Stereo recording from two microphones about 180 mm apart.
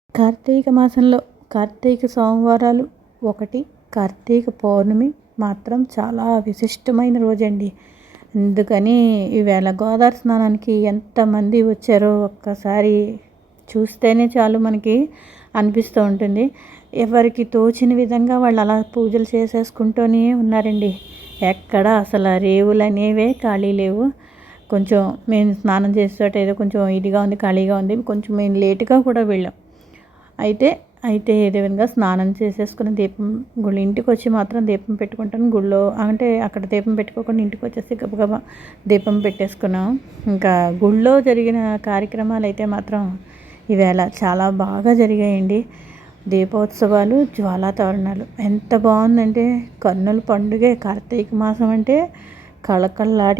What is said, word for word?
కార్తీక మాసంలో కార్తీక సోమవారాలు ఒకటి కార్తీక పౌర్ణమి మాత్రం చాలా విశిష్టమైన రోజండి. అందుకని ఈవేళ గోదావరి స్నానానికి ఎంతమంది వచ్చారో ఒక్కసారి చూస్తేనే చాలు మనకి అనిపిస్తూ ఉంటుంది. ఎవరికి తోచిన విధంగా వాళ్ళు అలా పూజలు చేసేసుకుంటూనే ఉన్నారండి. ఎక్కడ అసలు రేవులు అనేవే ఖాళీ లేవు. కొంచెం మేము స్నానం చేసేటట్టు ఏదో కొంచెం ఇదిగా ఉంది, ఖాళీగా ఉంది. కొంచెం మేము లేటుగా కూడా వెళ్ళాం. అయితే అయితే ఏదో విధంగా స్నానం చేసేసుకుని దీపం గుళ్ళు ఇంటికి వచ్చి మాత్రం దీపం పెట్టుకుంటాను. గుళ్ళో అంటే అక్కడ దీపం పెట్టుకోకుండా ఇంటికి వచ్చేసి గబగబా దీపం పెట్టేసుకున్నాం. ఇంకా గుళ్ళో జరిగిన కార్యక్రమాలు అయితే మాత్రం ఈవేళ చాలా బాగా జరిగాయండి. దీపోత్సవాలు, జ్వాలా తోరణాలు ఎంత బాగుందంటే కన్నుల పండుగే. కార్తీక మాసం అంటే కళకళలాడి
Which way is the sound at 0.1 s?
30° right (ahead or behind).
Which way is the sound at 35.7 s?
10° right (ahead or behind).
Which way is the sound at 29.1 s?
5° right (ahead or behind).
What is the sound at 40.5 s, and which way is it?
A woman's voice, 15° right (ahead or behind).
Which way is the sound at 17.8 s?
15° right (ahead or behind).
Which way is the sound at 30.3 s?
15° right (ahead or behind).